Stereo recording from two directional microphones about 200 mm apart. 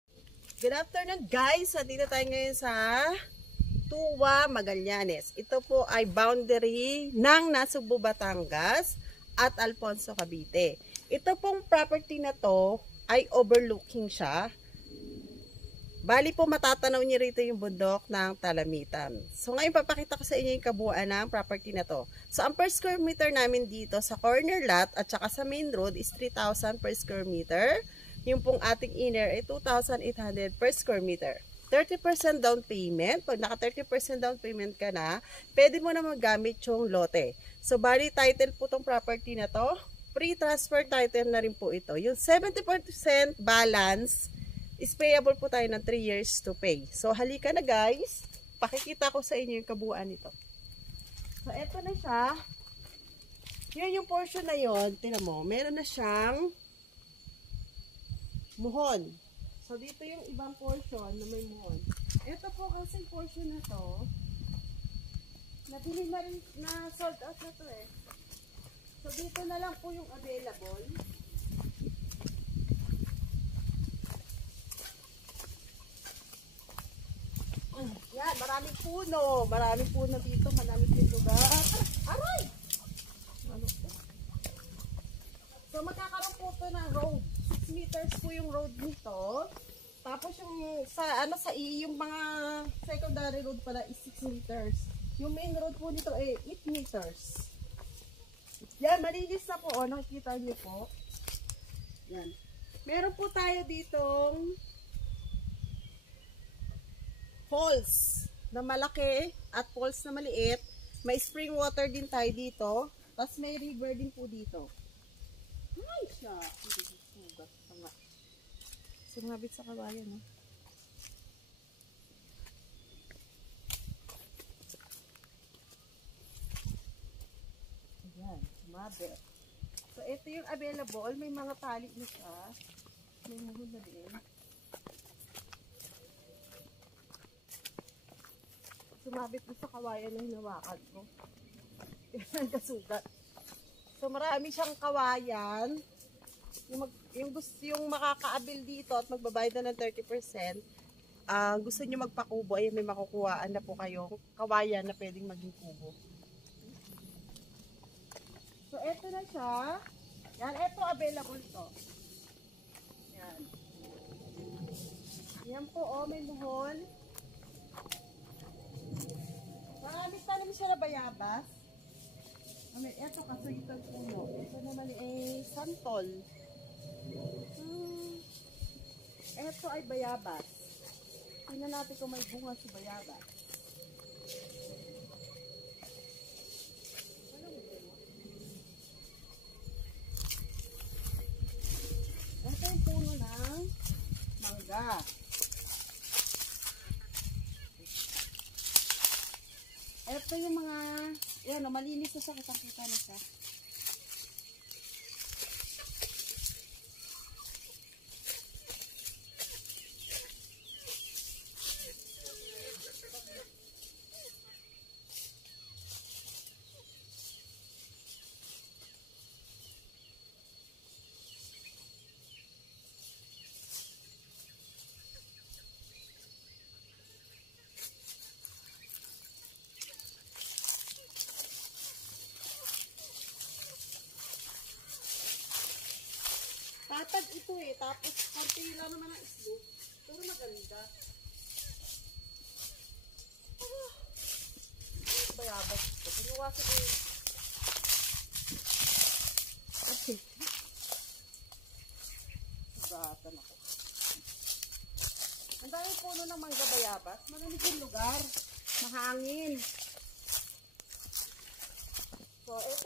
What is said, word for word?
Good afternoon guys! Dito tayo ngayon sa Tuwa, Magallanes. Ito po ay boundary ng Nasugbu, Batangas at Alfonso, Cavite. Ito pong property na to ay overlooking siya. Bali po matatanaw niyo rito yung bundok ng Talamitan. So ngayon papakita ko sa inyo yung kabuuan ng property na to. So ang per square meter namin dito sa corner lot at saka sa main road is three thousand per square meter. Yung pong ating inner ay two thousand eight hundred per square meter. thirty percent down payment. Pag naka thirty percent down payment ka na, pwede mo na magamit yung lote. So, bali title po tong property na to. Pre-transfer title na rin po ito. Yung seventy percent balance is payable po tayo ng three years to pay. So, halika na guys. Pakikita ko sa inyo yung kabuuan nito. So, eto na siya. Yun yung portion na yun. Tingnan mo, meron na siyang muhon. So, dito yung ibang portion na may muhon. Ito po kasing portion na to, nabili na rin, na sold out na to eh. So, dito na lang po yung available. Yan, maraming puno. Maraming puno dito. Maraming din lugar. Aray! Ano po? So, magkakaroon po ito ng road. six meters po yung road nito. Tapos yung sa ano sa yung mga secondary road pala is six meters. Yung main road po nito ay eight meters. Yan, malinis na po. O, nakikita niyo po. Yan. Meron po tayo ditong holes na malaki at holes na maliit. May spring water din tayo dito. Tapos may river din po dito. Ay, siya. Sumabit sa kabayan, no? Ayan, sumabit. So, ito yung available. May mga tali na siya. May muhon na din. Sumabit na sa kawayan na hinawakan ko. Yan, kasugat. So, marami siyang kawayan. Yung, mag, yung, gusto, yung makakaabil dito at magbabayad na ng thirty percent, uh, gusto nyo magpakubo, ay may makukuhaan na po kayong kawayan na pwedeng maging kubo. So, eto na siya. Yan, eto available to. Yan. Yan po, oh, may muhon. Marami tanim siya na bayabas. Ay, eto kasi ito puno. Ito naman ay santol. Hmm. Eto ay bayabas. Tingnan natin kung may bunga si bayabas. Ito yung puno ng mangga. Ito yung mga, yan o, malinis na siya, kitang-kita na siya. Tatag ito eh, tapos konti lang naman ang islo. Pero maganda. Ah, bayabas ito. Pinuwasan ko yun. Okay. Sugatan ako. Ang daming puno ng mangga bayabas. Malamig yung lugar. Mahangin. So, ito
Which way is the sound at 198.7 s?
5° left (ahead or behind).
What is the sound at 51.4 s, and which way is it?
Speech, centre (ahead or behind).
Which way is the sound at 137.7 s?
15° left (ahead or behind).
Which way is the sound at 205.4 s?
50° left (ahead or behind).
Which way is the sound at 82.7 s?
25° left (ahead or behind).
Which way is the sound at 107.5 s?
30° left (ahead or behind).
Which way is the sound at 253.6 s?
20° left (ahead or behind).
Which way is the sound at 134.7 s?
5° left (ahead or behind).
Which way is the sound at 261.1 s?
15° left (ahead or behind).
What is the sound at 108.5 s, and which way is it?
A woman's voice, 15° left (ahead or behind).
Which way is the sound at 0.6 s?
5° right (ahead or behind).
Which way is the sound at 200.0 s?
20° left (ahead or behind).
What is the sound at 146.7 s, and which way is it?
Speech, centre (ahead or behind).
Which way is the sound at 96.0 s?
15° left (ahead or behind).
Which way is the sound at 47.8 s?
Centre (ahead or behind).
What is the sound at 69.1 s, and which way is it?
Speech, centre (ahead or behind).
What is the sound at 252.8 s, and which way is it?
Snake, 15° left (ahead or behind).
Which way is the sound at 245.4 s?
5° left (ahead or behind).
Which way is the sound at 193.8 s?
10° left (ahead or behind).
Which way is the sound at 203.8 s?
55° left (ahead or behind).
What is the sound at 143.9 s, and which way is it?
Speech, 5° left (ahead or behind).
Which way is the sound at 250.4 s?
5° left (ahead or behind).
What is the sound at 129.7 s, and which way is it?
Speech, 5° left (ahead or behind).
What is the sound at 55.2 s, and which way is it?
Speech, 50° right (ahead or behind).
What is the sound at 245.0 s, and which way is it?
Snake, centre (ahead or behind).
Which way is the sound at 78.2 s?
10° left (ahead or behind).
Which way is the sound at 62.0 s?
45° right (ahead or behind).